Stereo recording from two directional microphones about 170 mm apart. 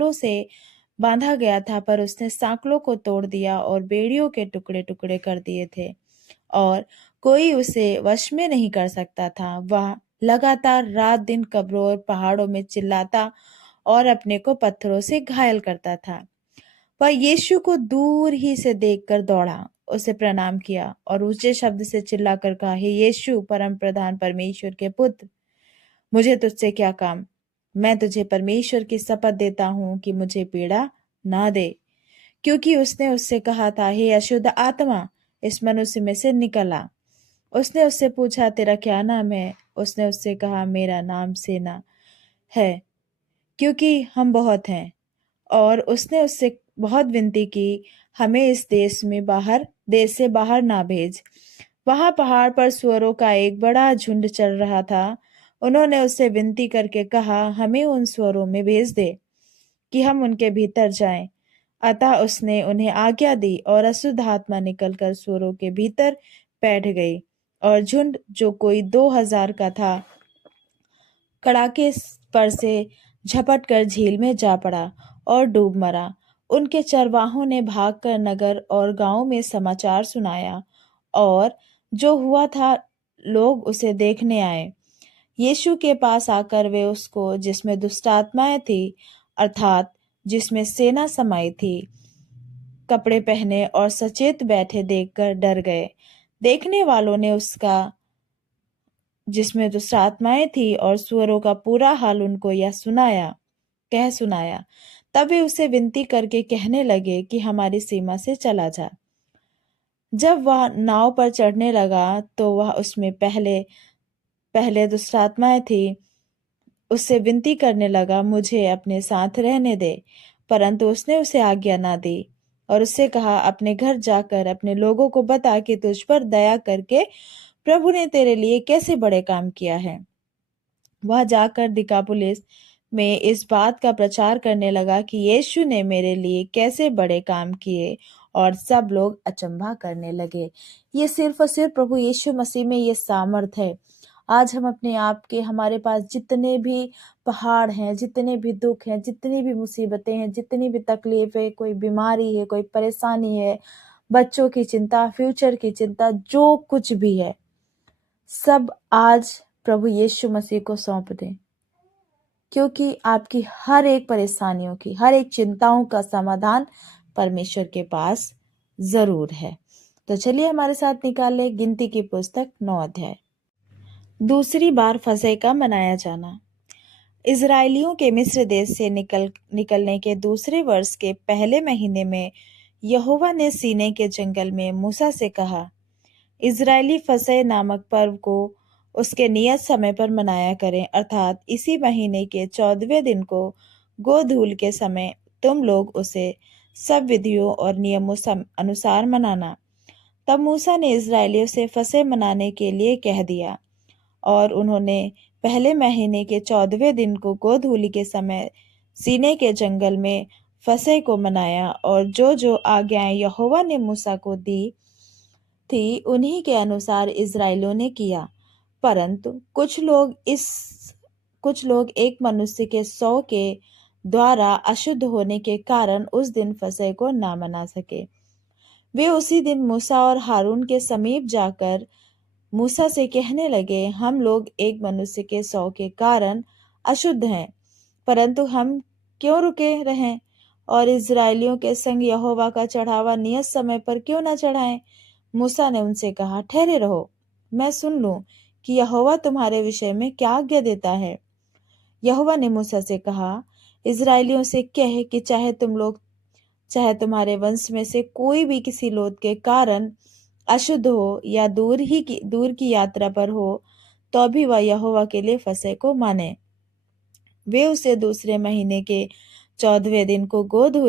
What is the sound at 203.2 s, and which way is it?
A woman's voice, 40° right (ahead or behind).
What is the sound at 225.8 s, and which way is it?
A woman's voice, 25° right (ahead or behind).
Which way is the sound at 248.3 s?
25° right (ahead or behind).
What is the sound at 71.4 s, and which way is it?
A woman's voice, 35° right (ahead or behind).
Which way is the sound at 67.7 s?
40° right (ahead or behind).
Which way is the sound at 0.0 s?
35° right (ahead or behind).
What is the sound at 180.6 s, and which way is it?
Speech, 40° right (ahead or behind).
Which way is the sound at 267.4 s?
25° right (ahead or behind).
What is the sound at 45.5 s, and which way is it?
A woman's voice, 45° right (ahead or behind).